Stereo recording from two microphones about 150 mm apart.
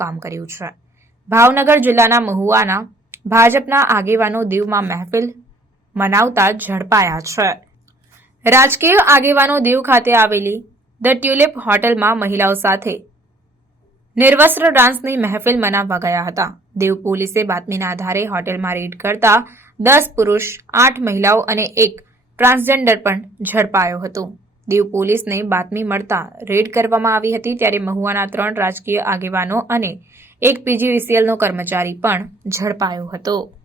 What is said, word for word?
કામ કર્યું છે. ભાવનગર જિલ્લાના મહુવાના ભાજપના આગેવાનો દીવમાં મહેફિલ મનાવતા ઝડપાયા છે. રાજકીય આગેવાનો દીવ ખાતે આવેલી ધ ટ્યુલિપ હોટલમાં મહિલાઓ સાથે નિર્વસ્ત્ર ડાન્સની મહેફિલ મનાવવા ગયા હતા. દીવ પોલીસે બાતમીના આધારે હોટેલમાં રેડ કરતા દસ પુરુષ, આઠ મહિલાઓ અને એક ટ્રાન્સજેન્ડર પણ ઝડપાયો હતો. દીવ પોલીસને બાતમી મળતા રેડ કરવામાં આવી હતી. ત્યારે મહુવાના ત્રણ રાજકીય આગેવાનો અને એક પીજીવીસીએલનો કર્મચારી પણ ઝડપાયો હતો.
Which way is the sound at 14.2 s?
15° right (ahead or behind).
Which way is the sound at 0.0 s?
20° right (ahead or behind).